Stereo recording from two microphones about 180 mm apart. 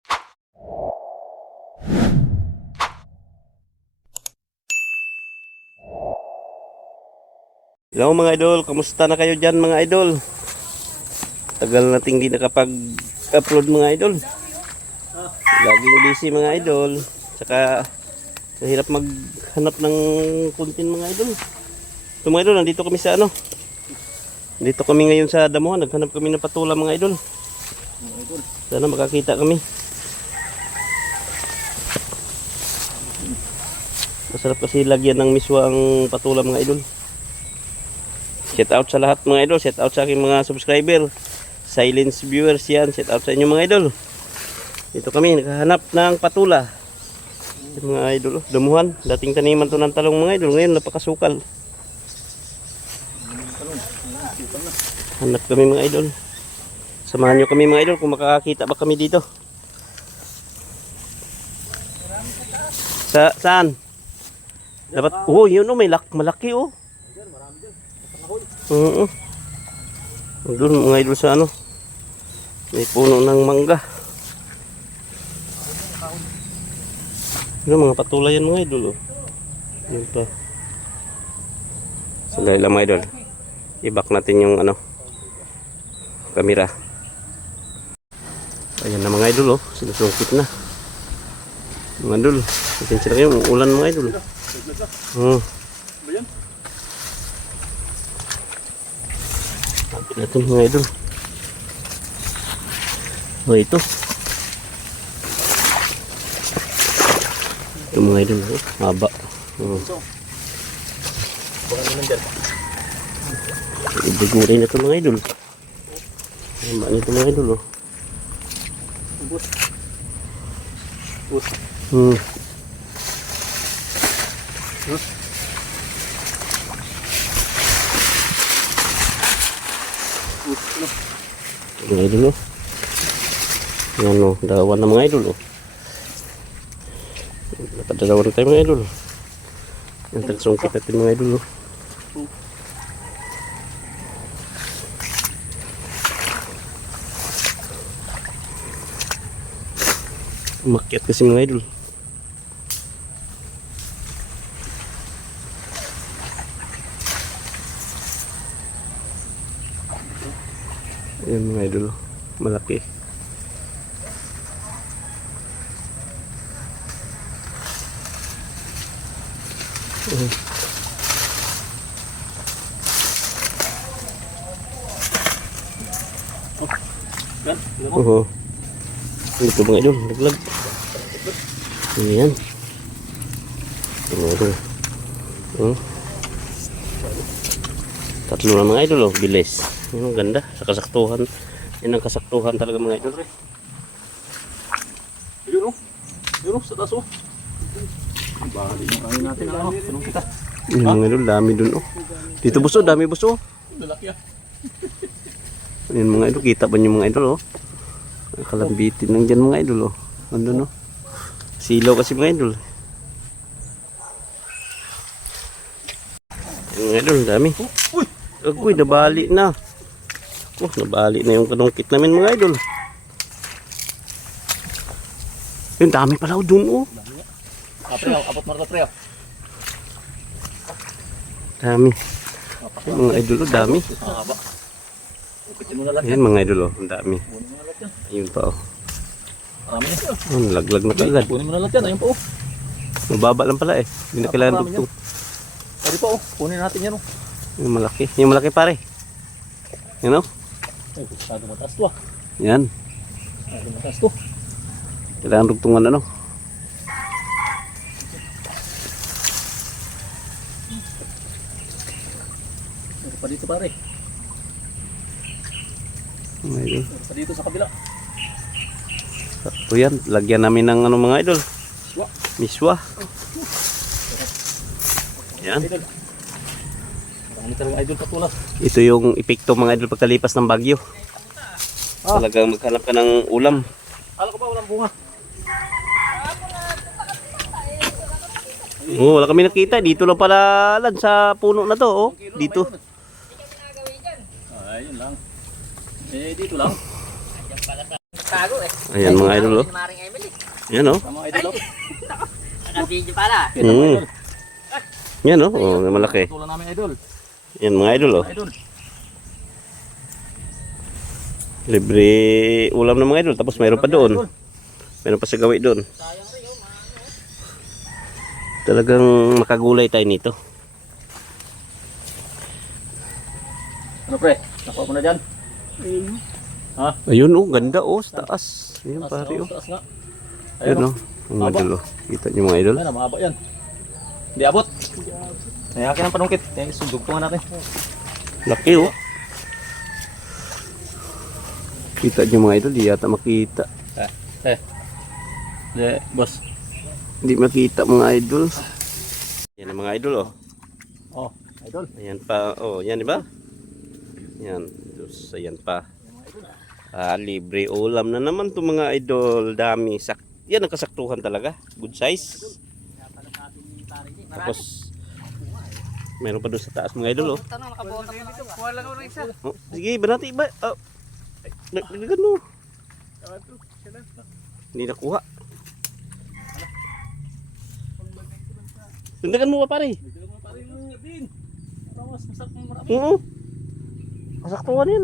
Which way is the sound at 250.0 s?
5° right (ahead or behind).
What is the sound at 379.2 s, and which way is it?
Speech, 35° right (ahead or behind).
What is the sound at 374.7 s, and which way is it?
Speech, 15° right (ahead or behind).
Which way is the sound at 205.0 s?
80° right.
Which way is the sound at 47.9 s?
5° left (ahead or behind).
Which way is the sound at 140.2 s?
Centre (ahead or behind).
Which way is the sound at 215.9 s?
45° right (ahead or behind).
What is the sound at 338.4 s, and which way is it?
Speech, 5° right (ahead or behind).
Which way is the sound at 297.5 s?
50° right (ahead or behind).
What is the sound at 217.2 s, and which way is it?
Speech, 10° right (ahead or behind).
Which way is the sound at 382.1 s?
50° left (ahead or behind).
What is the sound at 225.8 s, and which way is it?
Speech, 5° right (ahead or behind).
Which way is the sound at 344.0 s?
60° right (ahead or behind).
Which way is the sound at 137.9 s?
5° right (ahead or behind).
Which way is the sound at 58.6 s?
25° left (ahead or behind).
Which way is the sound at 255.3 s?
Centre (ahead or behind).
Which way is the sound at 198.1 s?
35° left (ahead or behind).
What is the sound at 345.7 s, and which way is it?
Cricket, 55° right (ahead or behind).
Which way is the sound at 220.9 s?
20° right (ahead or behind).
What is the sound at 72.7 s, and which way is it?
Speech, 25° left (ahead or behind).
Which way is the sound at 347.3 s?
10° right (ahead or behind).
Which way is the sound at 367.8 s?
15° left (ahead or behind).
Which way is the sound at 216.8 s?
15° right (ahead or behind).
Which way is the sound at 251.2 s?
40° left (ahead or behind).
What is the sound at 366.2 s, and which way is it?
Speech, 35° right (ahead or behind).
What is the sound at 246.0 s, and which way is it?
Cricket, 5° right (ahead or behind).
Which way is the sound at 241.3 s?
30° right (ahead or behind).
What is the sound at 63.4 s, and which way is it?
Speech, 5° right (ahead or behind).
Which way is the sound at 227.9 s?
50° right (ahead or behind).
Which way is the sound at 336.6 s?
10° right (ahead or behind).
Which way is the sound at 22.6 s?
Centre (ahead or behind).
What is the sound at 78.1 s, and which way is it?
Speech, 40° left (ahead or behind).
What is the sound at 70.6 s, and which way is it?
Speech, 10° left (ahead or behind).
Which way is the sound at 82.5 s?
20° left (ahead or behind).